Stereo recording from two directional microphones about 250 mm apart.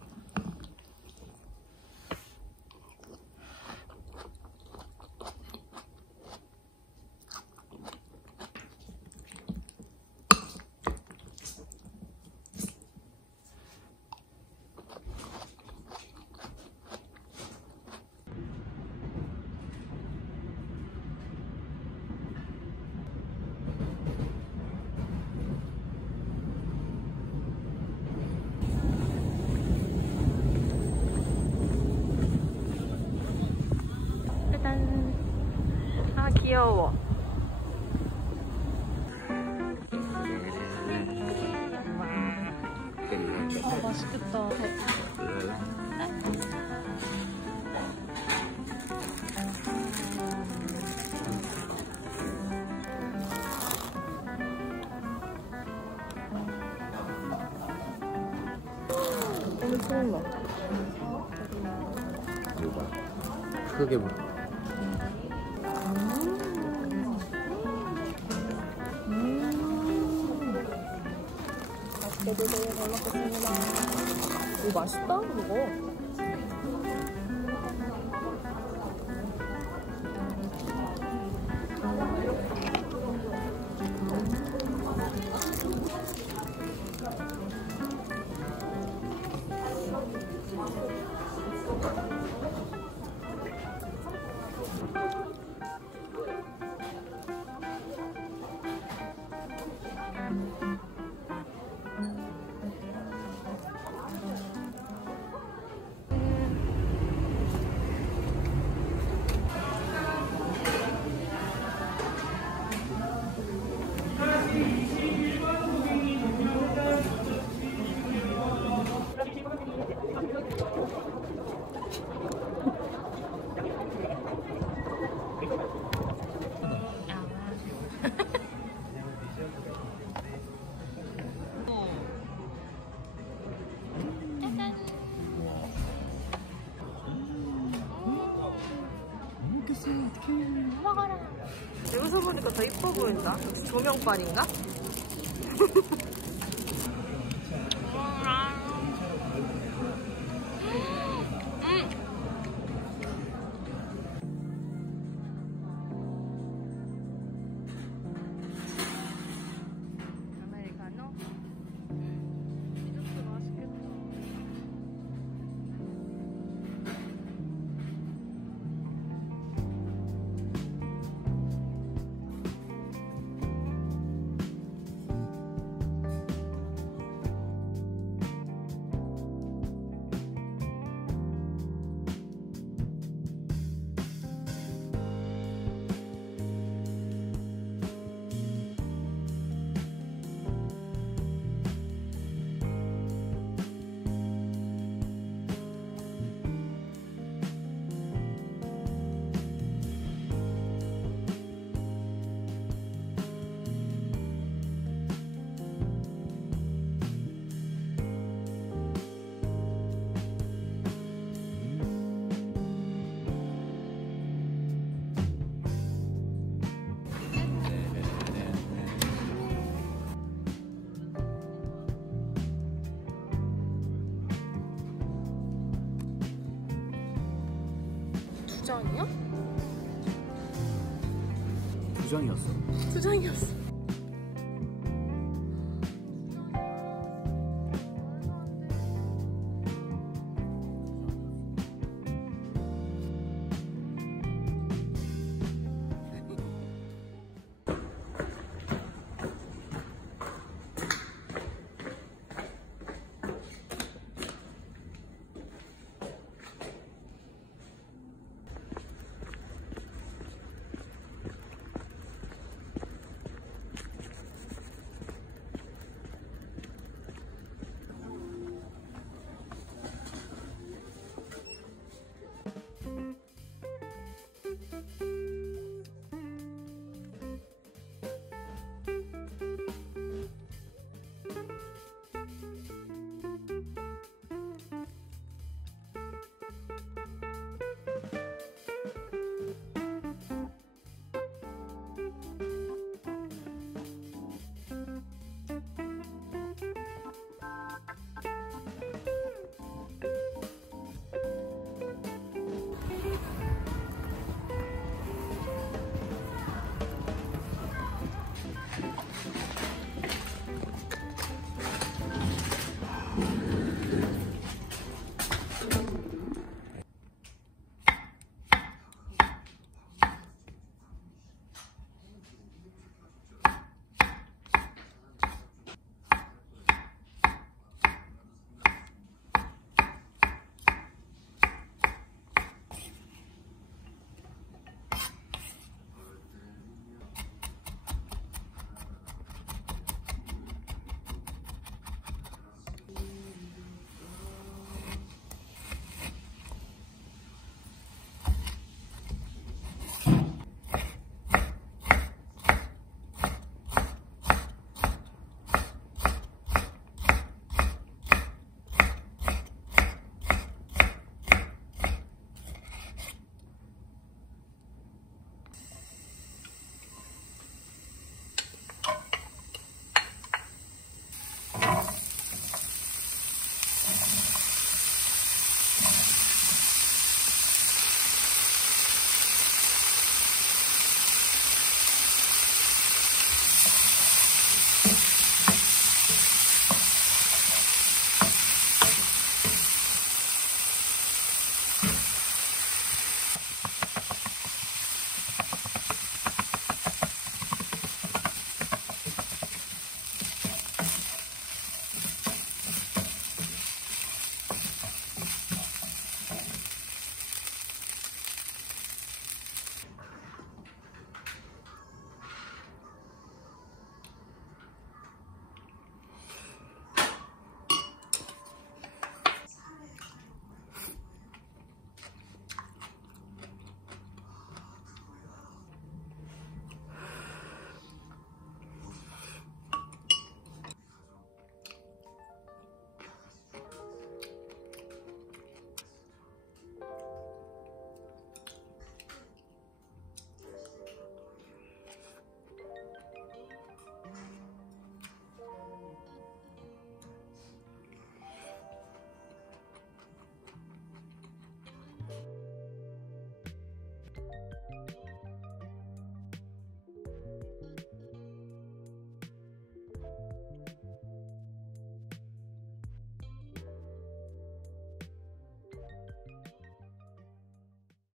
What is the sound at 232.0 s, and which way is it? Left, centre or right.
Music, centre.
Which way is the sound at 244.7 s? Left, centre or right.
Centre.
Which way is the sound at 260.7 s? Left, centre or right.
Centre.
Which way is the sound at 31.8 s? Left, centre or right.
Centre.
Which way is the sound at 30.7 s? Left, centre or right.
Centre.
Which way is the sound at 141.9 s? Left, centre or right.
Centre.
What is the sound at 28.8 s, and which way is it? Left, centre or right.
Vehicle, right.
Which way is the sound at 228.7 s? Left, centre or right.
Centre.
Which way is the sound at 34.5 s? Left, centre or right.
Centre.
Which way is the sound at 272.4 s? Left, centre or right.
Centre.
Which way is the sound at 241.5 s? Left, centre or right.
Centre.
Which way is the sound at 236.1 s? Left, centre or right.
Centre.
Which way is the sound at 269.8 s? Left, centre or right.
Right.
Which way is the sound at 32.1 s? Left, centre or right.
Right.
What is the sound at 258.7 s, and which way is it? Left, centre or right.
Run, centre.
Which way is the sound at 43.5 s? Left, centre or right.
Centre.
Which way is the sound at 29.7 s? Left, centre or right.
Right.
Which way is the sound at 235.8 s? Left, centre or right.
Centre.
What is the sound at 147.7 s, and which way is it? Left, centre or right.
Vehicle, centre.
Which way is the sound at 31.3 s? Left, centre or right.
Centre.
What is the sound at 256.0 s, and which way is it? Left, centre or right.
Shuffle, centre.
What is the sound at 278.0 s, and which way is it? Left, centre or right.
Music, centre.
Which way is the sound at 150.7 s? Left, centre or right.
Centre.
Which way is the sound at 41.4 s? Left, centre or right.
Centre.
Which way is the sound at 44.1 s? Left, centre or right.
Right.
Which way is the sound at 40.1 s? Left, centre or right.
Centre.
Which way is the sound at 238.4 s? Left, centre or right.
Centre.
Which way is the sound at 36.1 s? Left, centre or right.
Centre.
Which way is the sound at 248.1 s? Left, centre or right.
Centre.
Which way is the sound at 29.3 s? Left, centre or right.
Right.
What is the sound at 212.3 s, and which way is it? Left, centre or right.
Music, centre.